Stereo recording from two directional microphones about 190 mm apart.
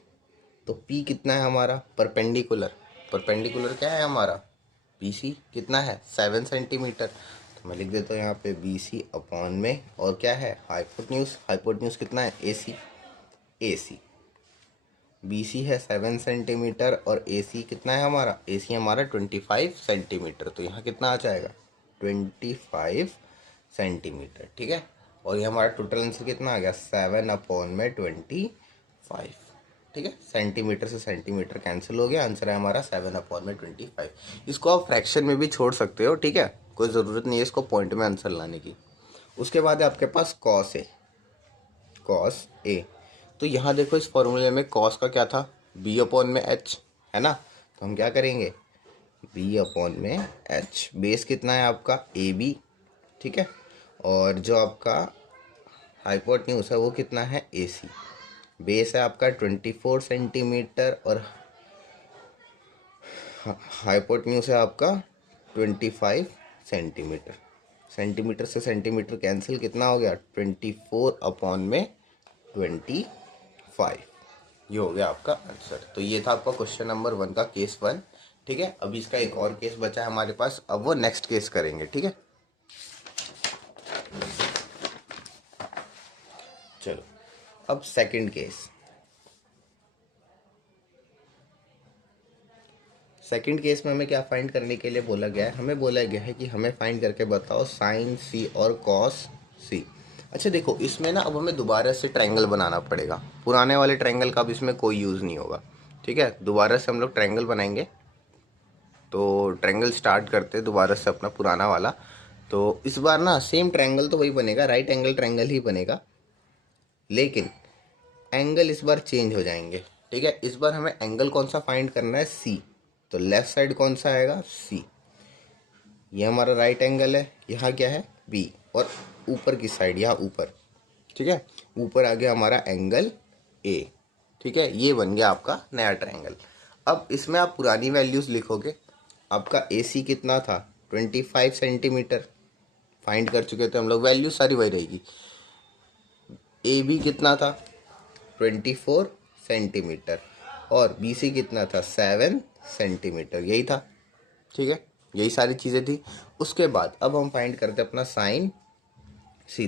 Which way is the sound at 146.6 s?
25° left (ahead or behind).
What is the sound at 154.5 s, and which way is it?
Speech, 25° left (ahead or behind).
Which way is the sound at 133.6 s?
35° left (ahead or behind).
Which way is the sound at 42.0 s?
45° left (ahead or behind).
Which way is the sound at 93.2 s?
35° left (ahead or behind).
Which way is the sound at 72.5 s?
45° left (ahead or behind).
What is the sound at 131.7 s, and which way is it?
Speech, 50° left (ahead or behind).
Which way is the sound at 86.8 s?
40° left (ahead or behind).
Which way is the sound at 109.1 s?
10° left (ahead or behind).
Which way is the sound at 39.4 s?
40° left (ahead or behind).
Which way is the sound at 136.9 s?
15° left (ahead or behind).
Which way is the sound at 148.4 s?
55° left (ahead or behind).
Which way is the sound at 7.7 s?
40° left (ahead or behind).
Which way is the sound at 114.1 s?
55° left (ahead or behind).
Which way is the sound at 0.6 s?
50° left (ahead or behind).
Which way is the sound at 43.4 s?
35° left (ahead or behind).